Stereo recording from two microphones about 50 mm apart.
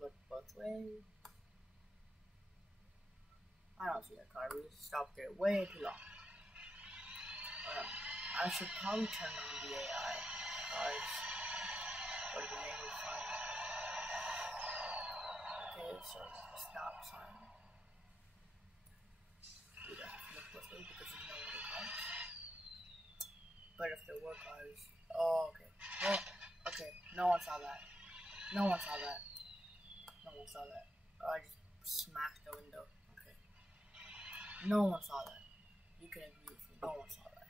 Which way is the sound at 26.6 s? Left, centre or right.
Centre.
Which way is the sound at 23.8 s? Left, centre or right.
Centre.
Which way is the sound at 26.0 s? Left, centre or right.
Centre.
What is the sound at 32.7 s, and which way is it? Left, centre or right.
Tick-tock, centre.